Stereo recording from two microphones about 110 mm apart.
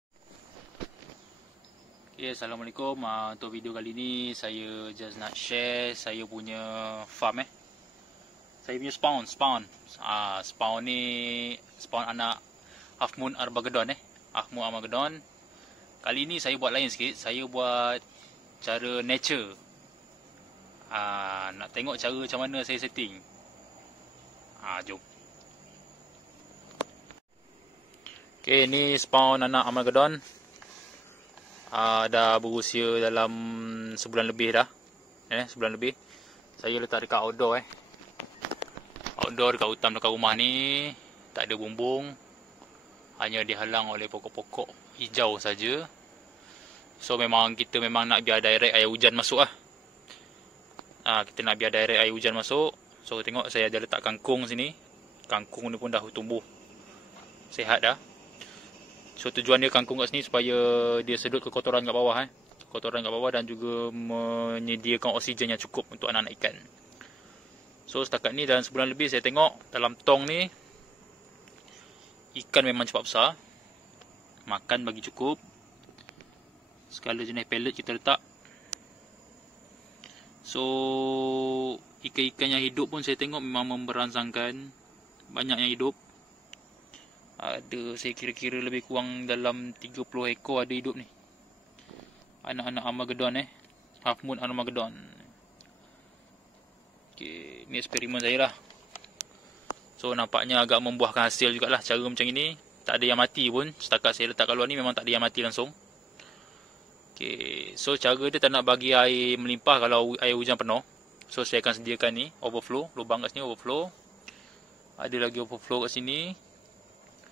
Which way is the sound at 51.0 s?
Centre (ahead or behind).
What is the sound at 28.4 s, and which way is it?
Speech, 35° left (ahead or behind).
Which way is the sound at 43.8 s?
25° right (ahead or behind).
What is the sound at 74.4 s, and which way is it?
Speech, 5° right (ahead or behind).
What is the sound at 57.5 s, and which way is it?
Speech, 5° right (ahead or behind).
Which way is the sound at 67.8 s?
10° left (ahead or behind).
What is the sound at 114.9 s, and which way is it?
Speech, 15° left (ahead or behind).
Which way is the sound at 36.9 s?
25° left (ahead or behind).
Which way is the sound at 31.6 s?
Centre (ahead or behind).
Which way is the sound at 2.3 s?
5° left (ahead or behind).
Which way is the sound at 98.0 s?
Centre (ahead or behind).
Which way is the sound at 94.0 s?
10° left (ahead or behind).